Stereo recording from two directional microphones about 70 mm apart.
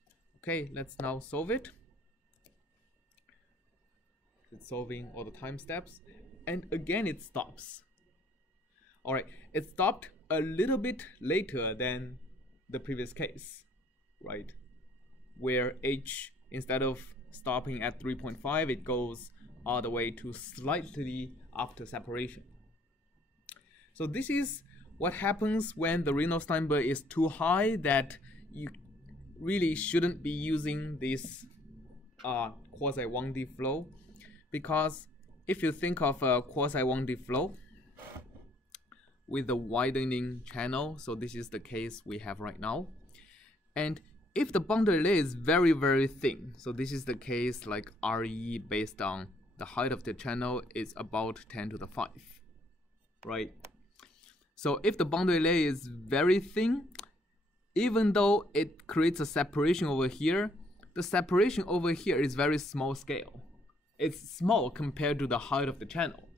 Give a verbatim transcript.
Okay, let's now solve it. It's solving all the time steps, and again it stops. All right, it stopped a little bit later than the previous case, right? Where h, instead of stopping at three point five, it goes all the way to slightly after separation. So this is what happens when the Reynolds number is too high, that you really shouldn't be using this uh, quasi one D flow, because if you think of a quasi one D flow with a widening channel, so this is the case we have right now, and if the boundary layer is very very thin, so this is the case like R E based on the height of the channel is about ten to the five, right? So if the boundary layer is very thin, even though it creates a separation over here, the separation over here is very small scale. It's small compared to the height of the channel.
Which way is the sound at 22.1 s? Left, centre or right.
Centre.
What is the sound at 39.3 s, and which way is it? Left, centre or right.
Speech, centre.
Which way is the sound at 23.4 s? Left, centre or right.
Left.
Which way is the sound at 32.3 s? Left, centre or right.
Centre.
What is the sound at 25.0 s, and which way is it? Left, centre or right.
Speech, left.